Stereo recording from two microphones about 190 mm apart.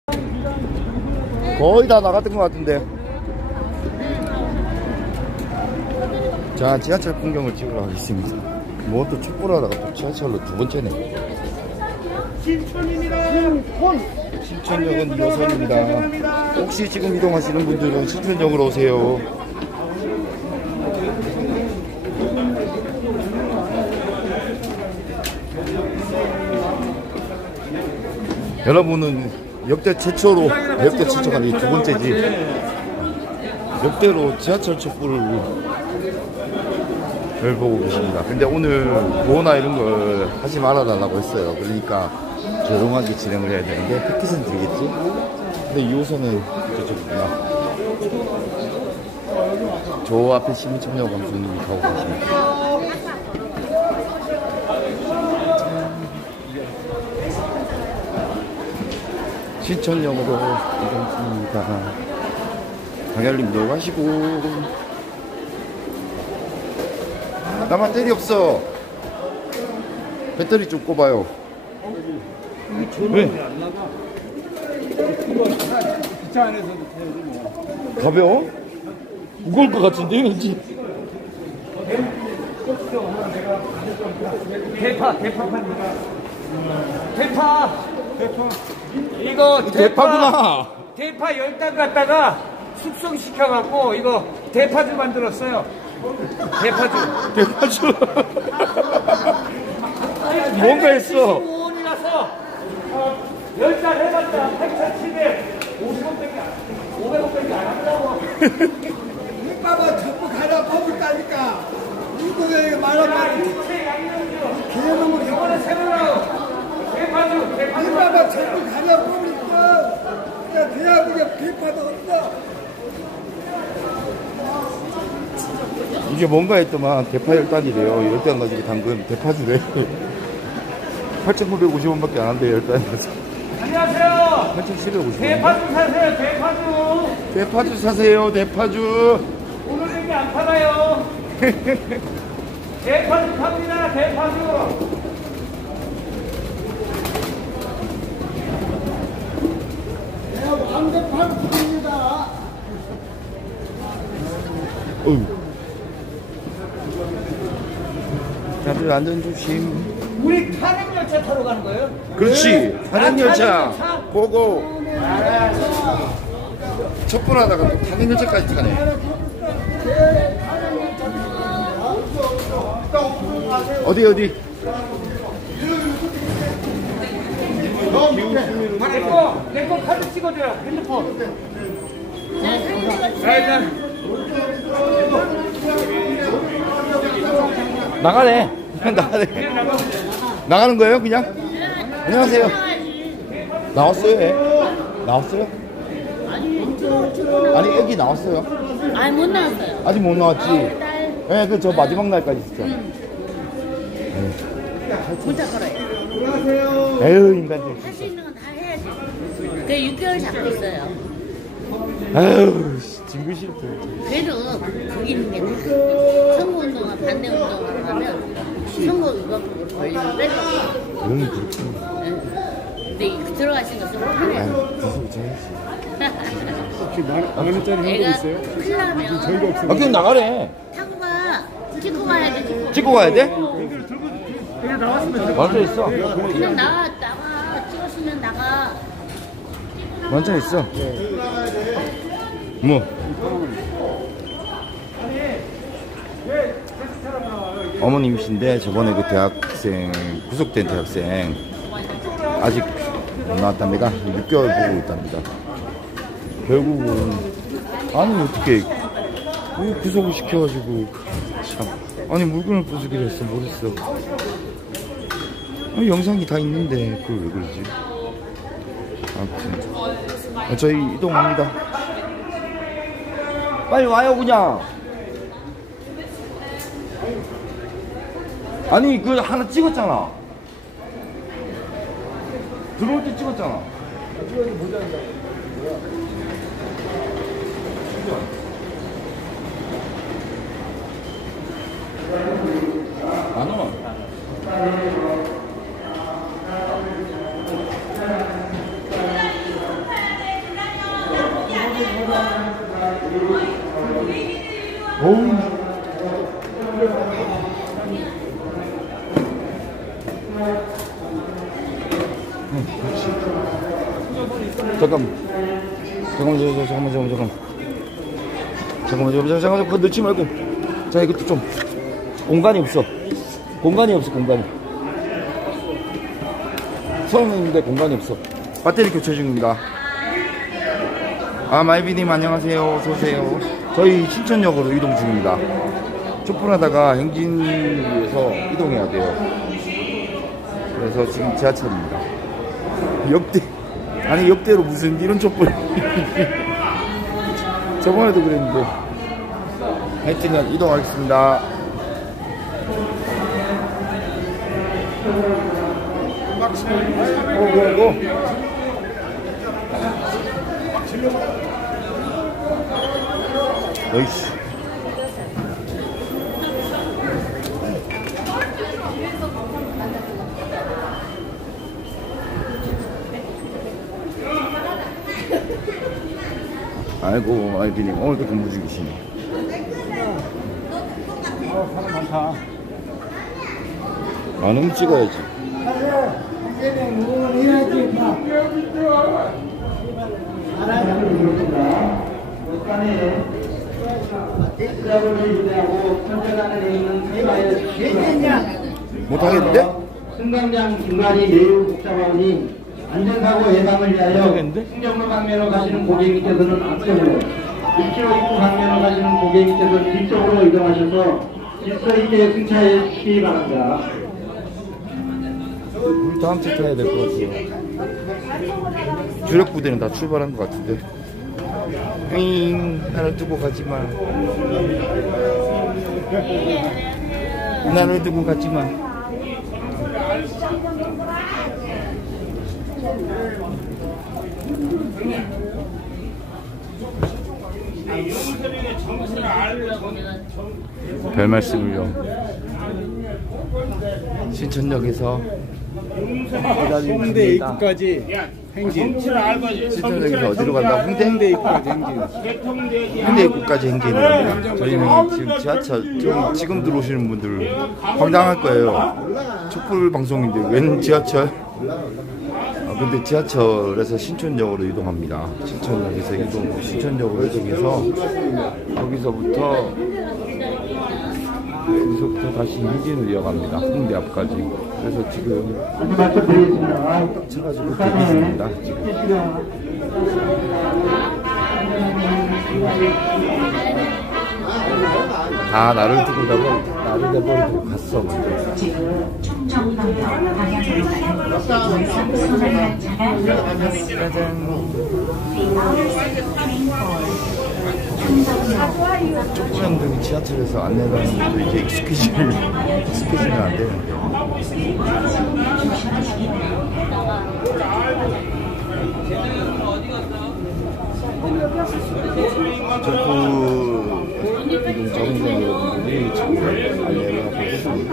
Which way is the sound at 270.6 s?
5° left (ahead or behind).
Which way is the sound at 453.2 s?
5° left (ahead or behind).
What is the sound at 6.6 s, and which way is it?
Speech, 25° right (ahead or behind).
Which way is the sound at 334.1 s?
Centre (ahead or behind).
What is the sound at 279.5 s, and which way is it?
Speech, 15° right (ahead or behind).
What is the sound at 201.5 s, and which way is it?
Speech, 15° left (ahead or behind).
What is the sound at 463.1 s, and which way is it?
A man's voice, 5° left (ahead or behind).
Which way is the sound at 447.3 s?
60° left (ahead or behind).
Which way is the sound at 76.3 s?
75° left (ahead or behind).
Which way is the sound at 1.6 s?
25° right (ahead or behind).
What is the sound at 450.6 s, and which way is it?
A man's voice, centre (ahead or behind).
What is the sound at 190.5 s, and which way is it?
A man's voice, 5° left (ahead or behind).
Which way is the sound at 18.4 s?
Centre (ahead or behind).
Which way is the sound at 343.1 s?
20° right (ahead or behind).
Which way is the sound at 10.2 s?
30° right (ahead or behind).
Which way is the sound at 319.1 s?
5° left (ahead or behind).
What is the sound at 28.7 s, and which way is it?
A man's voice, 10° right (ahead or behind).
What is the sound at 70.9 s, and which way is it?
A man's voice, 20° left (ahead or behind).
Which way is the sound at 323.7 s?
25° right (ahead or behind).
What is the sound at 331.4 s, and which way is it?
A man's voice, 10° left (ahead or behind).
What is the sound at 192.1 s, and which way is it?
Speech, 25° left (ahead or behind).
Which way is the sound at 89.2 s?
25° left (ahead or behind).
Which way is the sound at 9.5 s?
10° right (ahead or behind).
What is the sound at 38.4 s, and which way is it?
Speech, centre (ahead or behind).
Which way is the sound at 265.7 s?
10° right (ahead or behind).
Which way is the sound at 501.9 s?
5° left (ahead or behind).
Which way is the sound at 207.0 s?
10° left (ahead or behind).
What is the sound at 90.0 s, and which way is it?
Speech, 10° left (ahead or behind).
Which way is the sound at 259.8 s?
10° right (ahead or behind).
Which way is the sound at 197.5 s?
45° left (ahead or behind).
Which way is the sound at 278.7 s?
15° left (ahead or behind).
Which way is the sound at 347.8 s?
15° right (ahead or behind).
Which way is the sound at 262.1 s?
5° right (ahead or behind).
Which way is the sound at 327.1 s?
25° right (ahead or behind).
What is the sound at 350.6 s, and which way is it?
A man's voice, 15° right (ahead or behind).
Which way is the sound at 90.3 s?
30° left (ahead or behind).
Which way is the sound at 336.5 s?
5° right (ahead or behind).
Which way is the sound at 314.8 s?
5° right (ahead or behind).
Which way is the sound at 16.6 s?
15° right (ahead or behind).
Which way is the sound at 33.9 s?
30° right (ahead or behind).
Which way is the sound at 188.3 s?
5° right (ahead or behind).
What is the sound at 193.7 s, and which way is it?
A man's voice, 30° left (ahead or behind).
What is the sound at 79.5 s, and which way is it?
Speech, 35° right (ahead or behind).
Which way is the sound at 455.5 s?
Centre (ahead or behind).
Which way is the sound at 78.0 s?
50° right (ahead or behind).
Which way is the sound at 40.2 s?
20° right (ahead or behind).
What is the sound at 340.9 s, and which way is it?
A man's voice, 15° right (ahead or behind).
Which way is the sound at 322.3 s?
10° right (ahead or behind).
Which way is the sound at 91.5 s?
15° left (ahead or behind).